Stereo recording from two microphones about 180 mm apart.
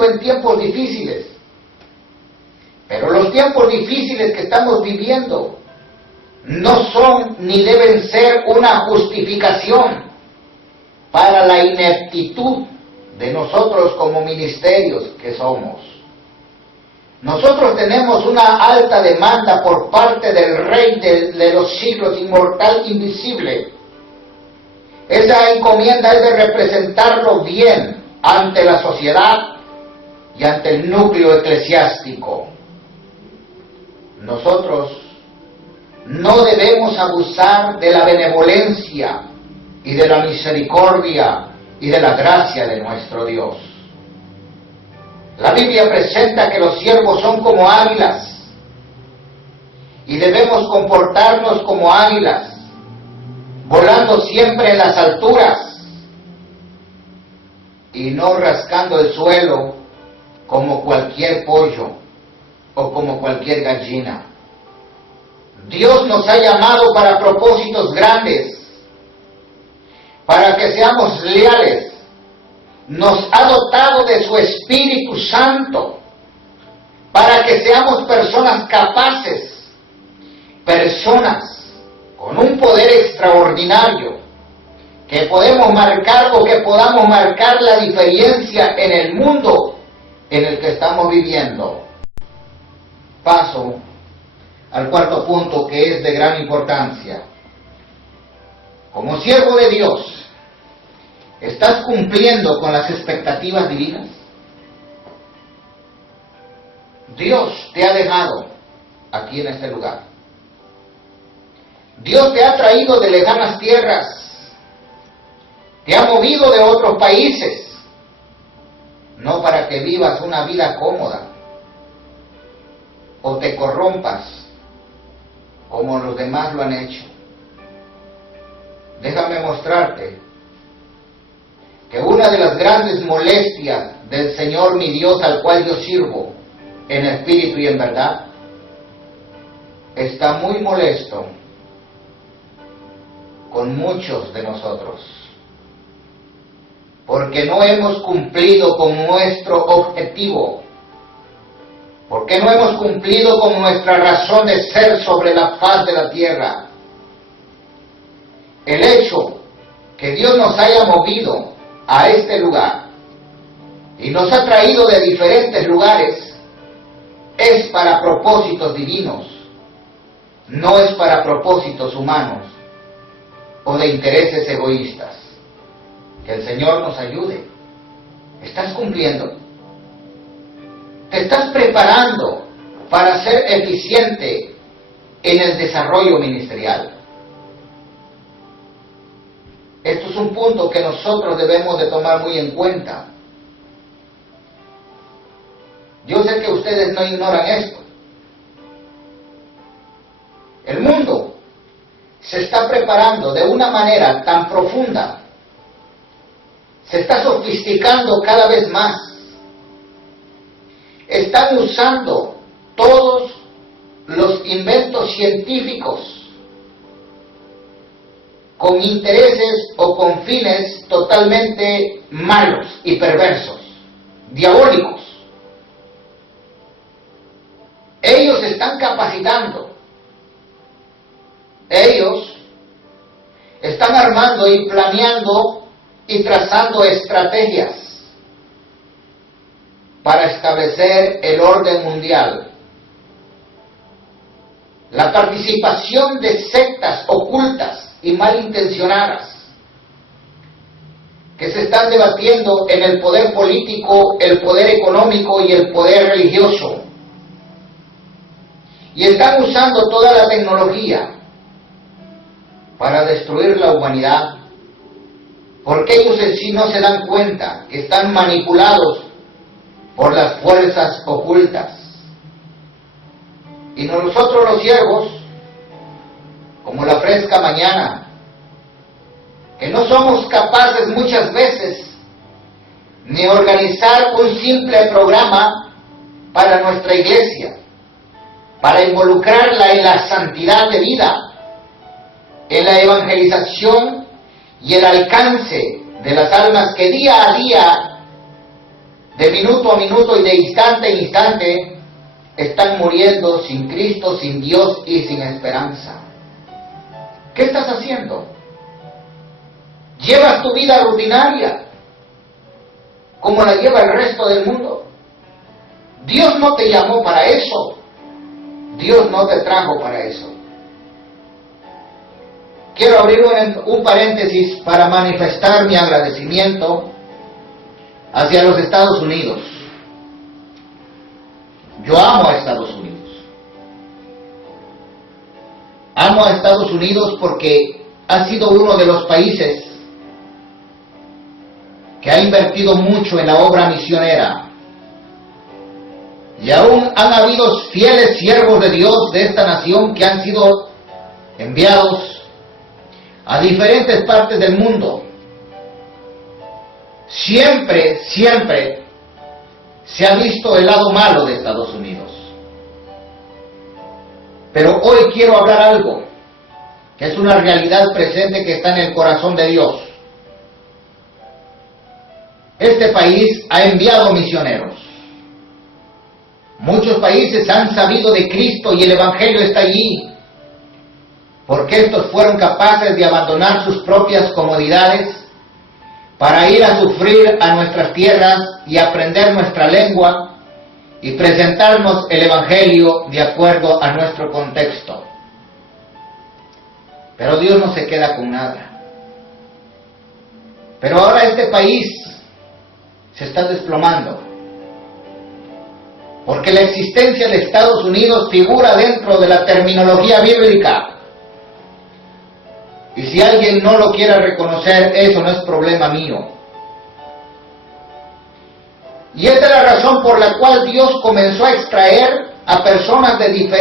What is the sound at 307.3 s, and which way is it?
Speech, centre (ahead or behind).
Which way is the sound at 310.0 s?
Centre (ahead or behind).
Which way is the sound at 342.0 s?
Centre (ahead or behind).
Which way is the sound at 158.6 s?
Centre (ahead or behind).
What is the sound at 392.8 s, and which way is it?
Speech, 25° right (ahead or behind).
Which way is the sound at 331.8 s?
Centre (ahead or behind).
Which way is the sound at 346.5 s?
Centre (ahead or behind).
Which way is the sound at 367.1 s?
Centre (ahead or behind).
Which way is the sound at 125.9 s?
Centre (ahead or behind).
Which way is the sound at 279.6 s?
Centre (ahead or behind).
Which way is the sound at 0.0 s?
Centre (ahead or behind).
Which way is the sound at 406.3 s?
Centre (ahead or behind).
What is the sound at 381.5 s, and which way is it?
A man's voice, centre (ahead or behind).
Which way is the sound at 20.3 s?
Centre (ahead or behind).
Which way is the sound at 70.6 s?
Centre (ahead or behind).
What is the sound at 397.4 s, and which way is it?
A man's voice, centre (ahead or behind).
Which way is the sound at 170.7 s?
Centre (ahead or behind).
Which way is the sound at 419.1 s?
Centre (ahead or behind).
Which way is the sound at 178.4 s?
Centre (ahead or behind).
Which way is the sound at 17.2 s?
Centre (ahead or behind).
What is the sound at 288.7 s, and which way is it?
Speech, centre (ahead or behind).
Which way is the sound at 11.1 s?
Centre (ahead or behind).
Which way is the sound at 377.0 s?
Centre (ahead or behind).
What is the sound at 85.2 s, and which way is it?
Speech, centre (ahead or behind).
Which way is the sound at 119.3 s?
Centre (ahead or behind).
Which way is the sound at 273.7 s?
Centre (ahead or behind).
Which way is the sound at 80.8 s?
Centre (ahead or behind).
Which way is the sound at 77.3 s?
Centre (ahead or behind).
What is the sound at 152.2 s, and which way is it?
Speech, centre (ahead or behind).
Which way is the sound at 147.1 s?
Centre (ahead or behind).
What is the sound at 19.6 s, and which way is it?
A man's voice, 20° right (ahead or behind).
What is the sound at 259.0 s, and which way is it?
A man's voice, centre (ahead or behind).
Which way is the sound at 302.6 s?
Centre (ahead or behind).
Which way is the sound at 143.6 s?
Centre (ahead or behind).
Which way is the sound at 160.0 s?
Centre (ahead or behind).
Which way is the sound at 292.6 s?
Centre (ahead or behind).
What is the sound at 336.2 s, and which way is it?
A man's voice, centre (ahead or behind).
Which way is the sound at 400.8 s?
Centre (ahead or behind).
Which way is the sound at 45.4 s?
Centre (ahead or behind).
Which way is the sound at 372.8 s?
Centre (ahead or behind).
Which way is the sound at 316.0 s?
Centre (ahead or behind).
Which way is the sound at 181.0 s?
Centre (ahead or behind).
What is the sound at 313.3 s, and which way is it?
Speech, centre (ahead or behind).